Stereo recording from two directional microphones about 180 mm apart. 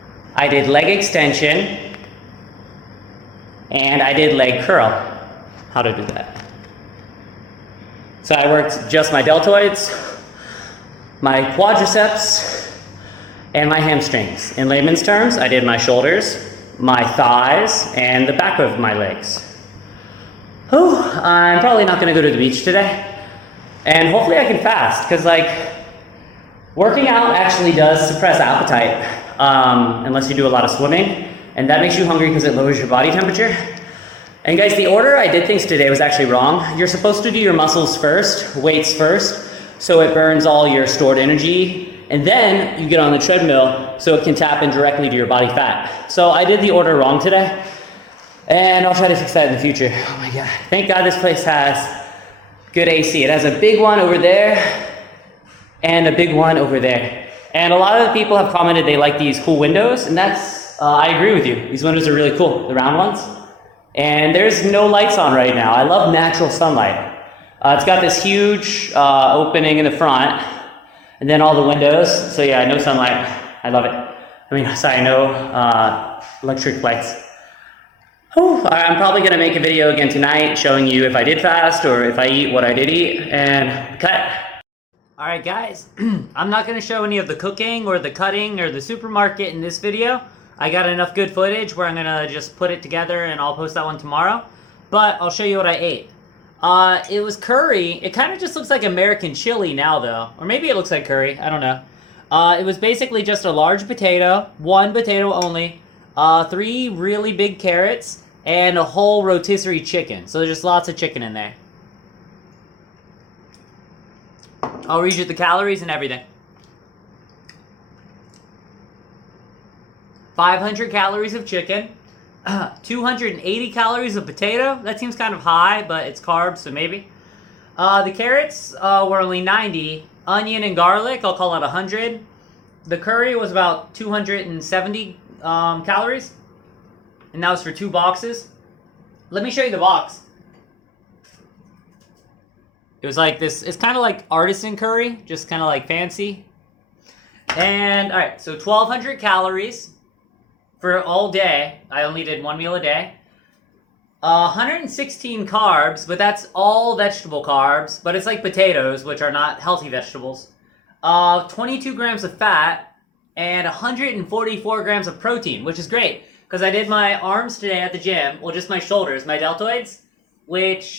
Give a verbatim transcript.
I did leg extension, and I did leg curl. How to do that. So I worked just my deltoids, my quadriceps, and my hamstrings. In layman's terms, I did my shoulders, my thighs, and the back of my legs. Whew, I'm probably not gonna go to the beach today. And hopefully I can fast, because like, working out actually does suppress appetite, um, unless you do a lot of swimming, and that makes you hungry because it lowers your body temperature. And guys, the order I did things today was actually wrong. You're supposed to do your muscles first, weights first, so it burns all your stored energy, and then you get on the treadmill so it can tap in directly to your body fat. So I did the order wrong today, and I'll try to fix that in the future. Oh my God, thank God this place has good A C. It has a big one over there, and a big one over there. And a lot of the people have commented they like these cool windows, and that's, uh, I agree with you. These windows are really cool, the round ones. And there's no lights on right now. I love natural sunlight. Uh, it's got this huge uh, opening in the front, and then all the windows. So yeah, no sunlight. I love it. I mean, sorry, no uh, electric lights. Whew. I'm probably gonna make a video again tonight showing you if I did fast or if I eat what I did eat, and cut. All right, guys, I'm not gonna show any of the cooking or the cutting or the supermarket in this video. I got enough good footage where I'm gonna just put it together and I'll post that one tomorrow. But I'll show you what I ate. Uh, it was curry. It kind of just looks like American chili now though. Or maybe it looks like curry, I don't know. Uh, it was basically just a large potato, one potato only, uh, three really big carrots, and a whole rotisserie chicken. So there's just lots of chicken in there. I'll read you the calories and everything. five hundred calories of chicken, two hundred eighty calories of potato. That seems kind of high, but it's carbs, so maybe. Uh, the carrots uh, were only ninety. Onion and garlic, I'll call it one hundred. The curry was about two hundred seventy um, calories. And that was for two boxes. Let me show you the box. It was like this, it's kind of like artisan curry, just kind of like fancy. And all right, so twelve hundred calories for all day. I only did one meal a day. Uh, one hundred sixteen carbs, but that's all vegetable carbs, but it's like potatoes, which are not healthy vegetables. Uh, twenty-two grams of fat and one hundred forty-four grams of protein, which is great because I did my arms today at the gym, well, just my shoulders, my deltoids, which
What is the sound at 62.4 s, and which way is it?
A man's voice, 20° left (ahead or behind).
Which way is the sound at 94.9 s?
25° left (ahead or behind).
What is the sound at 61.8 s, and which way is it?
A man's voice, 30° left (ahead or behind).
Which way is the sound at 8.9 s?
5° left (ahead or behind).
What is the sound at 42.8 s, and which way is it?
A man's voice, 30° left (ahead or behind).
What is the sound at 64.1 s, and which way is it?
A man's voice, 10° left (ahead or behind).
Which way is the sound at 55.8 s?
10° left (ahead or behind).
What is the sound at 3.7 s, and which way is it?
A man's voice, 25° right (ahead or behind).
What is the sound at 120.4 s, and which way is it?
Speech, 10° left (ahead or behind).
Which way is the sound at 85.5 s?
10° left (ahead or behind).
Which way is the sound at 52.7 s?
10° left (ahead or behind).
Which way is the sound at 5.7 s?
35° left (ahead or behind).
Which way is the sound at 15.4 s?
Centre (ahead or behind).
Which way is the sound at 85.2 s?
10° left (ahead or behind).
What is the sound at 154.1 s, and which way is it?
Speech, 15° left (ahead or behind).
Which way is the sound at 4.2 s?
10° right (ahead or behind).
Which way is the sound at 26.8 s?
15° left (ahead or behind).